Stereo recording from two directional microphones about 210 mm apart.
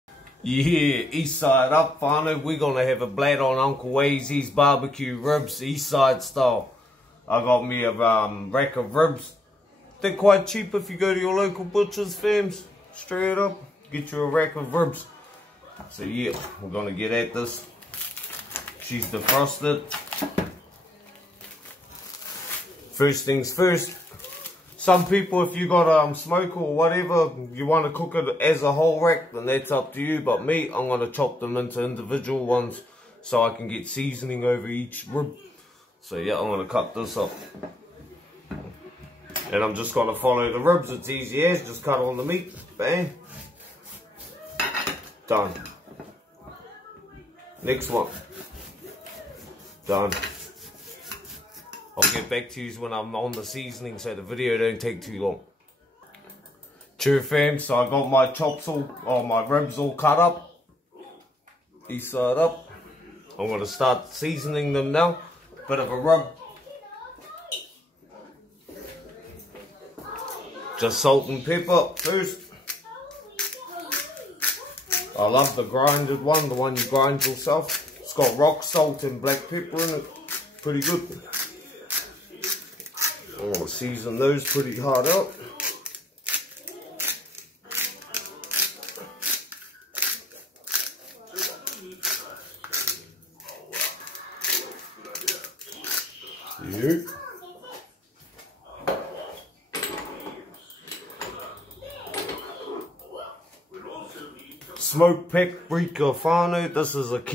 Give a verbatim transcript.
Yeah, east side up, whānau. We're going to have a blat on Uncle Easy's barbecue ribs, east side style. I got me a um, rack of ribs. They're quite cheap if you go to your local butcher's, fams. Straight up, get you a rack of ribs. So yeah, we're going to get at this. She's defrosted. First things first. Some people, if you got a um, smoker or whatever, you want to cook it as a whole rack, then that's up to you. But me, I'm going to chop them into individual ones so I can get seasoning over each rib. So yeah, I'm going to cut this up. And I'm just going to follow the ribs. It's easy as, just cut on the meat. Bang. Done. Next one. Done. I'll get back to you when I'm on the seasoning so the video don't take too long. True fam, so I got my chops all, or my ribs all cut up. East side up. I'm going to start seasoning them now. Bit of a rub. Just salt and pepper first. I love the grinded one, the one you grind yourself. It's got rock salt and black pepper in it. Pretty good. I'm going to season those pretty hard up. Yep. Smoked paprika whānau. This is a key.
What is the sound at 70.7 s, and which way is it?
Speech, centre (ahead or behind).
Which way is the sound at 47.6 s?
10° right (ahead or behind).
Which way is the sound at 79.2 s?
10° left (ahead or behind).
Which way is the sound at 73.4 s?
5° left (ahead or behind).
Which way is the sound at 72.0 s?
15° left (ahead or behind).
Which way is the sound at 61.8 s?
10° left (ahead or behind).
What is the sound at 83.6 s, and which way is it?
Speech, 5° left (ahead or behind).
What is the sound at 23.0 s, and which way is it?
A man's voice, 15° left (ahead or behind).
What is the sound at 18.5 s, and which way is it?
Typewriter, 10° left (ahead or behind).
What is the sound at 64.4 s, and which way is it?
Speech, centre (ahead or behind).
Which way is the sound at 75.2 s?
20° left (ahead or behind).